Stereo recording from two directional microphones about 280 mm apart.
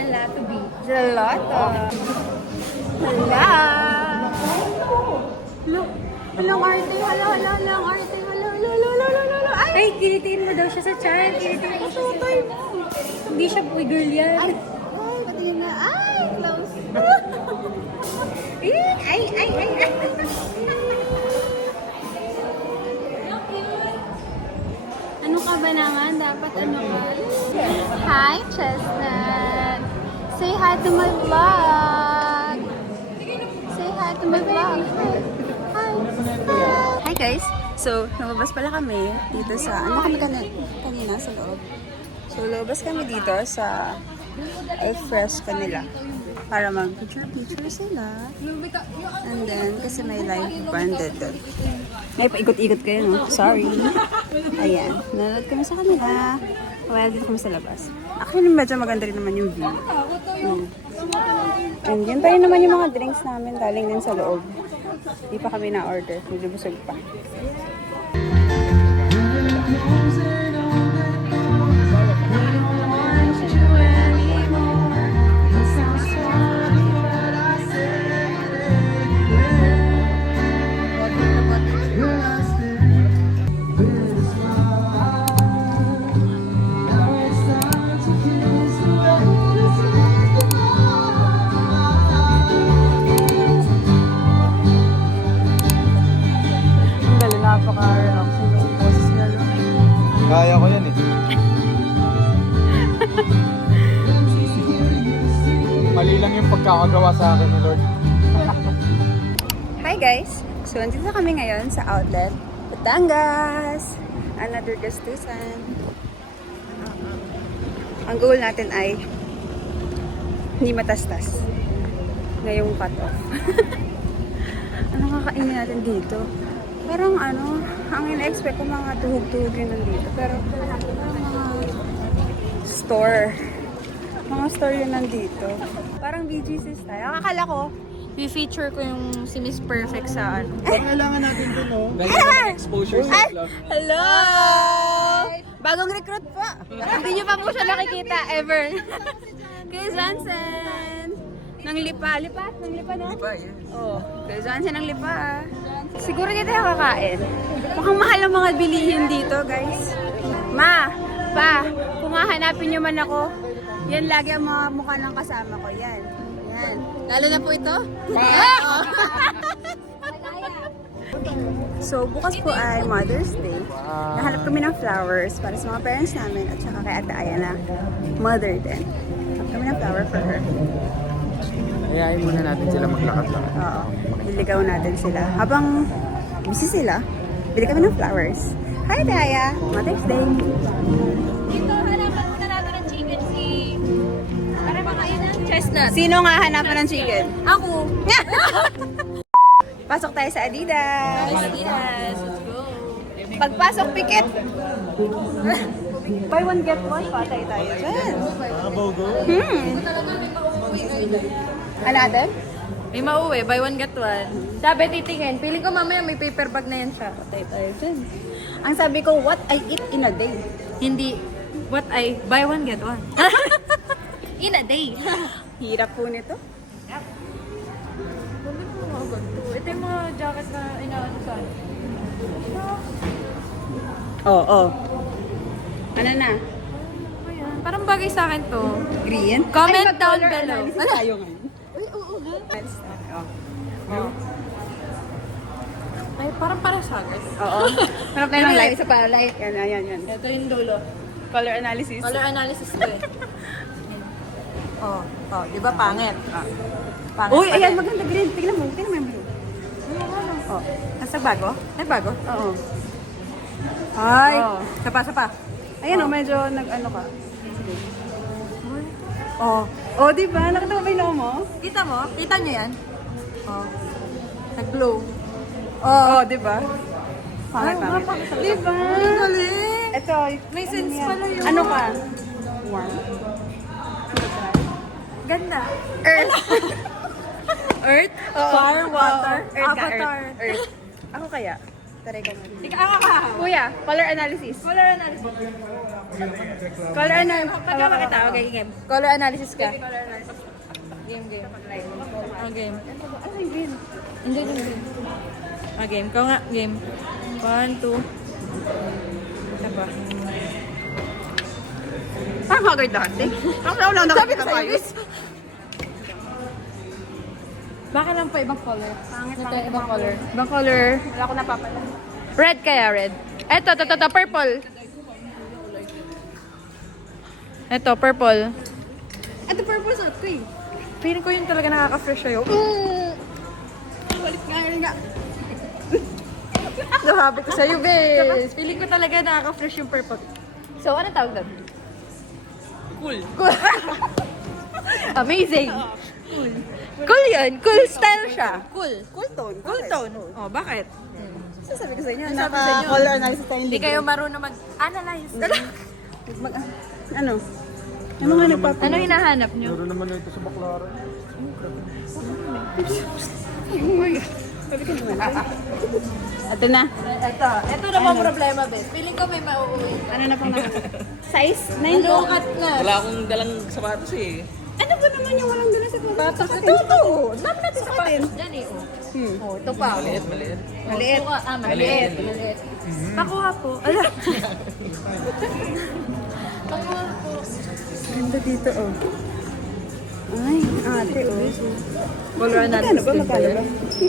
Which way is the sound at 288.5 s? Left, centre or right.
Left.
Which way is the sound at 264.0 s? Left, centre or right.
Centre.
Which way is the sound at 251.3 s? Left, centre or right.
Centre.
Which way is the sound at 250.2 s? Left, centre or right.
Left.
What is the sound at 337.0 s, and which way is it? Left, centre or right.
A woman's voice, centre.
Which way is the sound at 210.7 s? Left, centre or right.
Centre.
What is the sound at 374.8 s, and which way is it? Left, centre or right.
A woman's voice, left.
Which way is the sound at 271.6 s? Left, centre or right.
Centre.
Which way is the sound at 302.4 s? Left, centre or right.
Centre.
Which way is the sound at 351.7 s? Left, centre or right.
Centre.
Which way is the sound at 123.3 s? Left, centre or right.
Centre.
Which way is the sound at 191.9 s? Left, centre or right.
Right.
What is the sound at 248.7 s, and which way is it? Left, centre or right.
A woman's voice, left.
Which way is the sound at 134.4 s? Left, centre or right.
Centre.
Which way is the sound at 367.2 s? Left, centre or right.
Centre.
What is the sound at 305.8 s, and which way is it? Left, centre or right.
A woman's voice, left.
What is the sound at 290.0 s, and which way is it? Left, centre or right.
A woman's voice, centre.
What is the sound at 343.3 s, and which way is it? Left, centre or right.
A woman's voice, centre.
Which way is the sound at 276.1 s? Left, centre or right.
Centre.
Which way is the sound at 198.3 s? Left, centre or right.
Centre.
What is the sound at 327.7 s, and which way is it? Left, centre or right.
A woman's voice, centre.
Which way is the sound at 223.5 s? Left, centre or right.
Centre.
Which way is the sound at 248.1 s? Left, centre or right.
Centre.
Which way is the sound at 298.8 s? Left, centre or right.
Centre.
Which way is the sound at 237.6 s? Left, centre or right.
Centre.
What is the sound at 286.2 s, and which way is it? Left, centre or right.
A woman's voice, left.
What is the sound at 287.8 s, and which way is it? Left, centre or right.
Speech, left.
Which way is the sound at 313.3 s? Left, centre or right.
Left.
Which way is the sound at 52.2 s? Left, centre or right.
Left.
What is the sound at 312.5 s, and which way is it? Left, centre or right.
A woman's voice, centre.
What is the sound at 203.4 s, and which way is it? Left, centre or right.
Speech, centre.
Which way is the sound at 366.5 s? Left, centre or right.
Centre.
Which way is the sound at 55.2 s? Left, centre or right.
Left.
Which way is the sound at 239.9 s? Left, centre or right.
Centre.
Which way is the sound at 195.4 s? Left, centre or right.
Left.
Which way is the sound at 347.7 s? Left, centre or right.
Centre.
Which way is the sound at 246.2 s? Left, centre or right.
Centre.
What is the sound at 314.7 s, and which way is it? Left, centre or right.
Speech, centre.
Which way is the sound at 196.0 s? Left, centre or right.
Centre.